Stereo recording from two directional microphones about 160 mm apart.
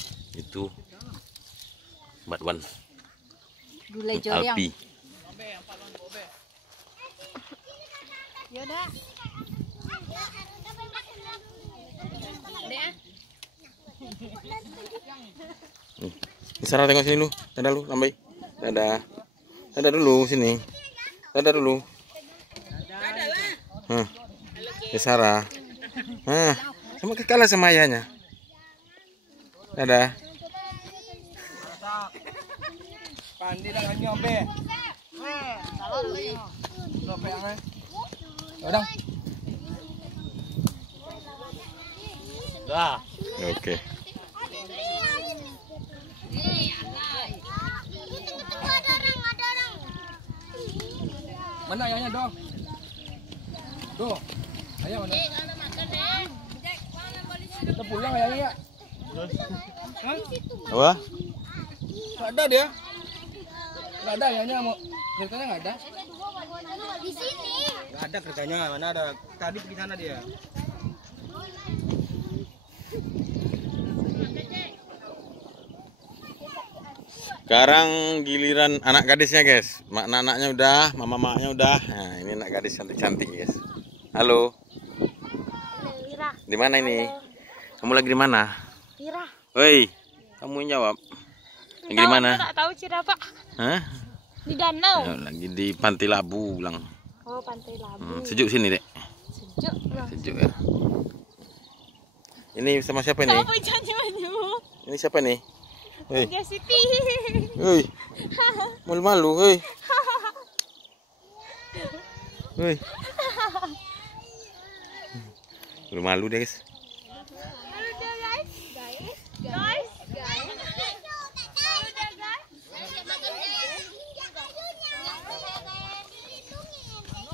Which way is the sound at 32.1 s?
50° left (ahead or behind).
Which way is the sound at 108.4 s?
45° left (ahead or behind).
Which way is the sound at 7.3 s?
15° left (ahead or behind).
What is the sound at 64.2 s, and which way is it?
Speech, 60° right (ahead or behind).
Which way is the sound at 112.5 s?
20° left (ahead or behind).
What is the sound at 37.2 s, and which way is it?
Speech, 30° right (ahead or behind).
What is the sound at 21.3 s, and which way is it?
Speech, 15° left (ahead or behind).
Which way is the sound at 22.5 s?
70° left (ahead or behind).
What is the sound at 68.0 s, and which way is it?
Speech, 75° right (ahead or behind).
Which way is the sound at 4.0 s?
30° left (ahead or behind).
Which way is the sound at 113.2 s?
10° left (ahead or behind).